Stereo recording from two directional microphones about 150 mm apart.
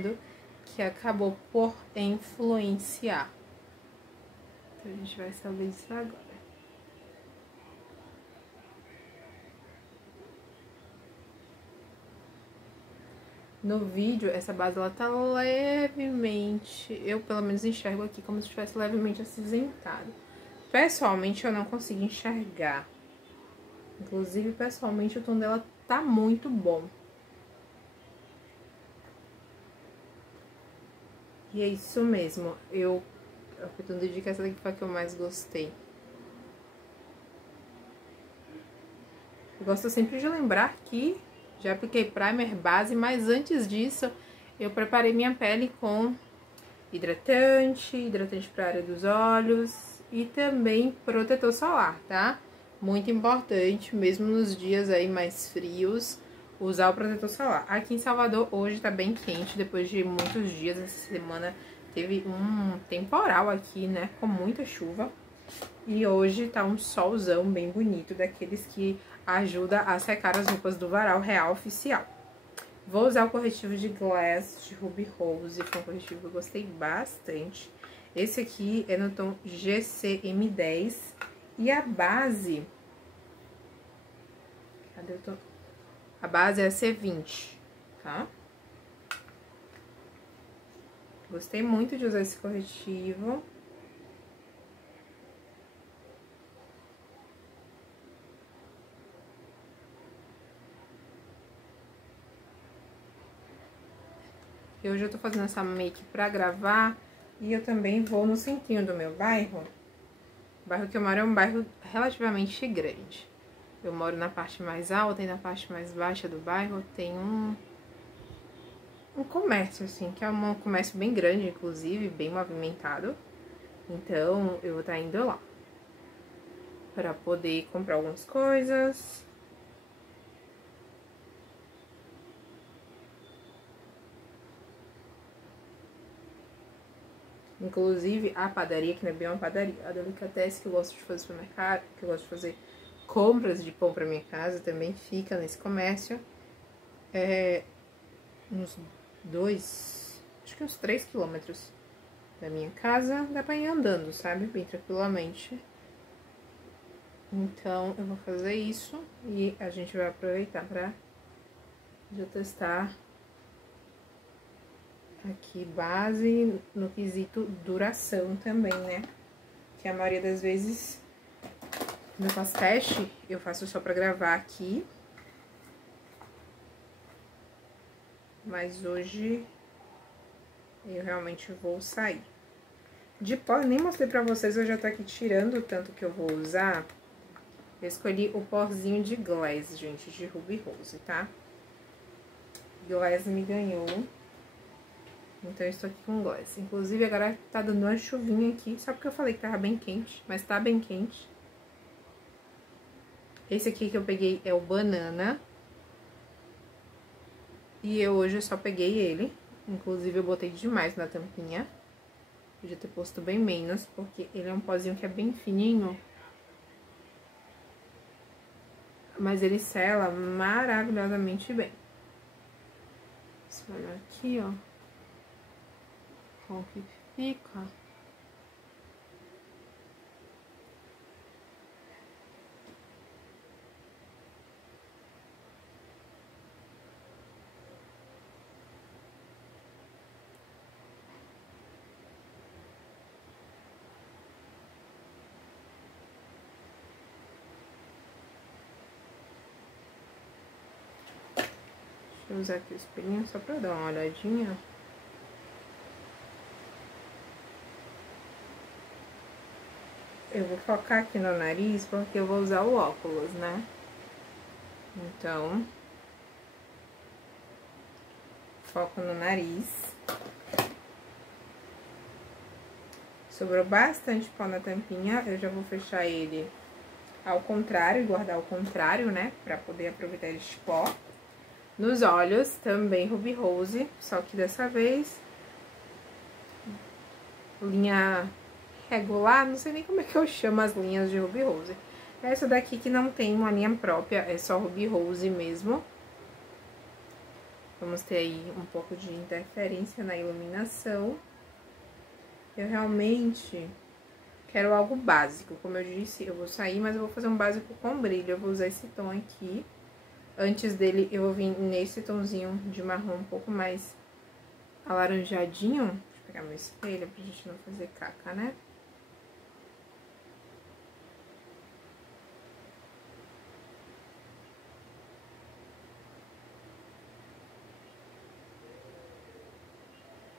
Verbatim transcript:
que acabou por influenciar. Então, a gente vai saber disso agora. No vídeo, essa base, ela tá levemente... Eu, pelo menos, enxergo aqui como se estivesse levemente acinzentado. Pessoalmente, eu não consigo enxergar. Inclusive, pessoalmente, o tom dela tá muito bom. E é isso mesmo. Eu... Eu tô dizendo que essa daqui foi a que eu mais gostei. Eu gosto sempre de lembrar que já apliquei primer, base, mas antes disso, eu preparei minha pele com hidratante, hidratante para a área dos olhos e também protetor solar, tá? Muito importante, mesmo nos dias aí mais frios, usar o protetor solar. Aqui em Salvador, hoje tá bem quente, depois de muitos dias, essa semana teve um temporal aqui, né, com muita chuva. E hoje tá um solzão bem bonito, daqueles que ajuda a secar as roupas do varal real oficial. Vou usar o corretivo de Glass de Ruby Rose, que é um corretivo que eu gostei bastante. Esse aqui é no tom G C M dez. E a base... Cadê o tom? A base é a C vinte, tá? Gostei muito de usar esse corretivo. E hoje eu tô fazendo essa make pra gravar. E eu também vou no centrinho do meu bairro. O bairro que eu moro é um bairro relativamente grande. Eu moro na parte mais alta e na parte mais baixa do bairro tem um... um comércio, assim, que é um comércio bem grande, inclusive, bem movimentado. Então, eu vou estar indo lá para poder comprar algumas coisas. Inclusive, a padaria, que não é bem uma padaria, a Delicatessen, que eu gosto de fazer supermercado, que eu gosto de fazer compras de pão para minha casa, também fica nesse comércio. É... uns dois, acho que uns três quilômetros da minha casa, dá pra ir andando, sabe? Bem tranquilamente. Então, eu vou fazer isso e a gente vai aproveitar pra já testar aqui base no quesito duração também, né? Que a maioria das vezes, no eu faço teste, eu faço só pra gravar aqui. Mas hoje eu realmente vou sair. De pó, nem mostrei pra vocês, eu já tô aqui tirando o tanto que eu vou usar. Eu escolhi o pozinho de Glass, gente, de Ruby Rose, tá? Glass me ganhou. Então, eu estou aqui com Glass. Inclusive, agora tá dando uma chuvinha aqui. Só porque eu falei que tava bem quente, mas tá bem quente. Esse aqui que eu peguei é o Banana. E eu hoje só peguei ele. Inclusive, eu botei demais na tampinha. Podia ter posto bem menos, porque ele é um pozinho que é bem fininho. Mas ele sela maravilhosamente bem. Olha aqui, ó. Como que fica. Vou usar aqui o espelhinho só pra dar uma olhadinha. Eu vou focar aqui no nariz porque eu vou usar o óculos, né? Então, foco no nariz. Sobrou bastante pó na tampinha, eu já vou fechar ele ao contrário e guardar ao contrário, né? Pra poder aproveitar este pó. Nos olhos, também Ruby Rose, só que dessa vez, linha regular, não sei nem como é que eu chamo as linhas de Ruby Rose. Essa daqui que não tem uma linha própria, é só Ruby Rose mesmo. Vamos ter aí um pouco de interferência na iluminação. Eu realmente quero algo básico, como eu disse, eu vou sair, mas eu vou fazer um básico com brilho. Eu vou usar esse tom aqui. Antes dele, eu vou vir nesse tomzinho de marrom um pouco mais alaranjadinho. Deixa eu pegar meu espelho pra gente não fazer caca, né?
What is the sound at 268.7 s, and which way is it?
A woman's voice, 10° left (ahead or behind).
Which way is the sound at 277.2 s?
10° left (ahead or behind).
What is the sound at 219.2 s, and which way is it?
A woman's voice, 10° left (ahead or behind).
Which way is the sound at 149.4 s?
5° left (ahead or behind).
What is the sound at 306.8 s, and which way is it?
Speech, 5° left (ahead or behind).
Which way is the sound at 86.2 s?
Centre (ahead or behind).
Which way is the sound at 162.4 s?
20° left (ahead or behind).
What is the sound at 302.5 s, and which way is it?
Speech, 15° left (ahead or behind).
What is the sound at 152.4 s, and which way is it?
Speech, 5° left (ahead or behind).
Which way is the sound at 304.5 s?
10° left (ahead or behind).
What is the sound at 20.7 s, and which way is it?
Speech, 5° left (ahead or behind).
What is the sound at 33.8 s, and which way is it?
A woman's voice, 5° left (ahead or behind).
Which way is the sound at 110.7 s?
5° left (ahead or behind).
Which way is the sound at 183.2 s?
10° left (ahead or behind).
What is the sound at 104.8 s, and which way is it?
Speech, 10° left (ahead or behind).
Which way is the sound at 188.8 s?
10° left (ahead or behind).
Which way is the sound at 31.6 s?
15° left (ahead or behind).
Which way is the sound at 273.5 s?
15° left (ahead or behind).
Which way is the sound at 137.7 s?
20° left (ahead or behind).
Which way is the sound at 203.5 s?
10° left (ahead or behind).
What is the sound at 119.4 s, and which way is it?
A woman's voice, centre (ahead or behind).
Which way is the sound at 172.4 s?
10° left (ahead or behind).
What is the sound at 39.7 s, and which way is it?
A woman's voice, 20° left (ahead or behind).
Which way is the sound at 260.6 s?
10° left (ahead or behind).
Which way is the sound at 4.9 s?
5° left (ahead or behind).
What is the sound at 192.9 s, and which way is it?
Speech, 5° left (ahead or behind).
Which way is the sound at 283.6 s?
5° left (ahead or behind).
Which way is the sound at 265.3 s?
5° left (ahead or behind).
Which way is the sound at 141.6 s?
15° left (ahead or behind).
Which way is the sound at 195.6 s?
10° left (ahead or behind).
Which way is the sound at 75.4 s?
10° left (ahead or behind).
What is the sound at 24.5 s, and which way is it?
Speech, 20° left (ahead or behind).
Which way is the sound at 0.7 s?
Centre (ahead or behind).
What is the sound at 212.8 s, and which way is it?
A woman's voice, 5° left (ahead or behind).